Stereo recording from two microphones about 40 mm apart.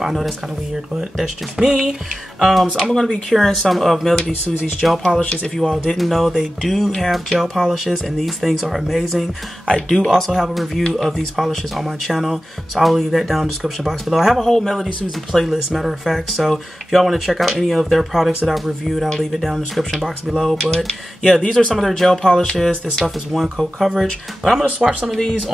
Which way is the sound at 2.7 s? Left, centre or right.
Centre.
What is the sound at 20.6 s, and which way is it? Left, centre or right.
Speech, centre.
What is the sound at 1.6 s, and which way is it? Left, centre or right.
Speech, centre.